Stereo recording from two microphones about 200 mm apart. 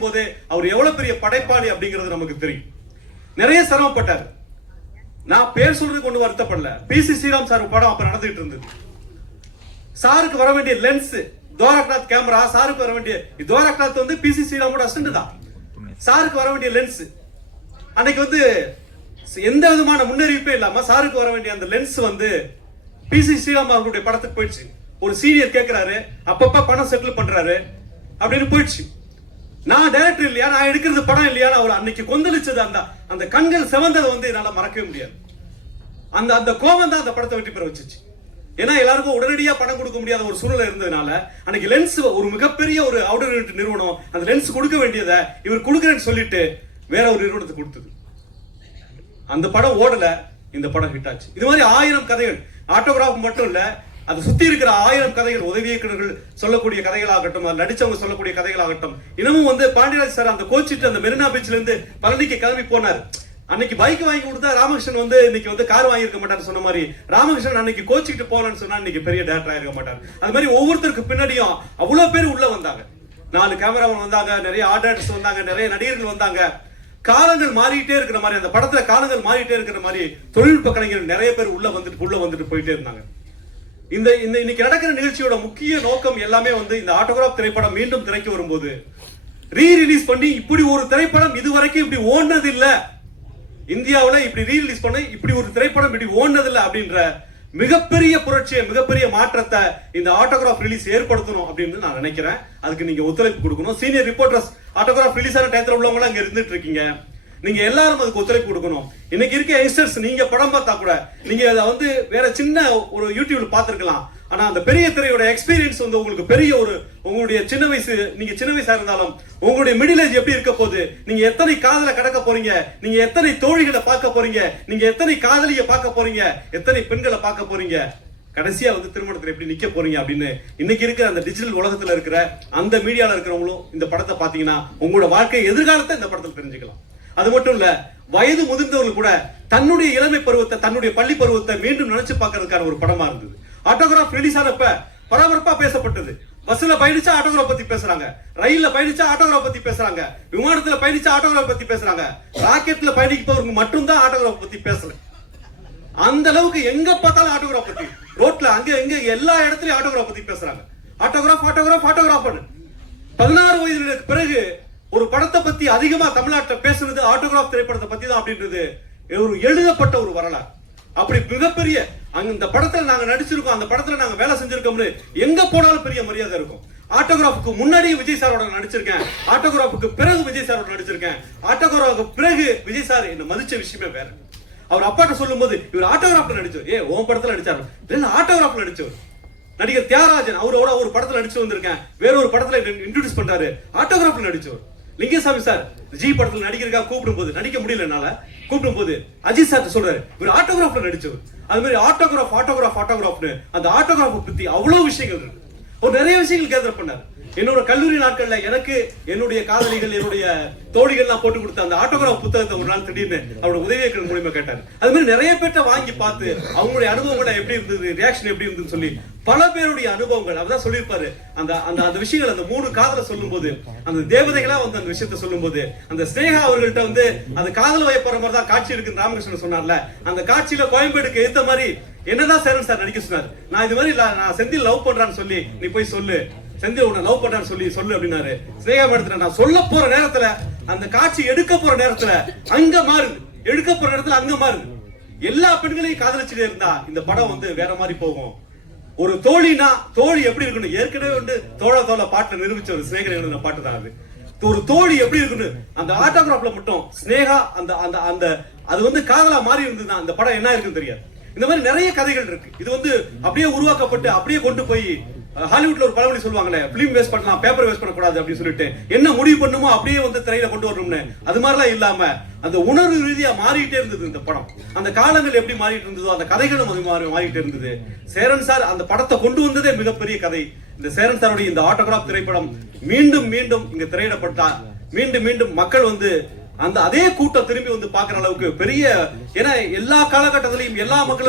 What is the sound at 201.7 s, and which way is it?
Speech, 55° right (ahead or behind).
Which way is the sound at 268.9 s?
55° right (ahead or behind).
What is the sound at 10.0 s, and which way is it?
A man's voice, 55° right (ahead or behind).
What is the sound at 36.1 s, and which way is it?
A man's voice, 55° right (ahead or behind).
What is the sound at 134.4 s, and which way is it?
A man's voice, 55° right (ahead or behind).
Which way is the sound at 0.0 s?
55° right (ahead or behind).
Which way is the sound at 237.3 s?
55° right (ahead or behind).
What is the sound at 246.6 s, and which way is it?
A man's voice, 55° right (ahead or behind).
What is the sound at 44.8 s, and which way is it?
A man's voice, 55° right (ahead or behind).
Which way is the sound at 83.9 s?
55° right (ahead or behind).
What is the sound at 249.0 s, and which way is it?
A man's voice, 55° right (ahead or behind).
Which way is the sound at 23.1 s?
55° right (ahead or behind).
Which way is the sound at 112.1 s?
55° right (ahead or behind).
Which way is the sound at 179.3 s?
55° right (ahead or behind).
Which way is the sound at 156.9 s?
55° right (ahead or behind).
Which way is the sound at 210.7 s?
55° right (ahead or behind).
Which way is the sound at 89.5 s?
55° right (ahead or behind).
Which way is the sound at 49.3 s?
55° right (ahead or behind).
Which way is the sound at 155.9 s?
55° right (ahead or behind).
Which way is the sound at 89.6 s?
55° right (ahead or behind).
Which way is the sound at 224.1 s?
55° right (ahead or behind).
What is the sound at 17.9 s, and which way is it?
A man's voice, 55° right (ahead or behind).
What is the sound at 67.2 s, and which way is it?
A man's voice, 55° right (ahead or behind).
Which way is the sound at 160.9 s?
55° right (ahead or behind).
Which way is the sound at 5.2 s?
55° right (ahead or behind).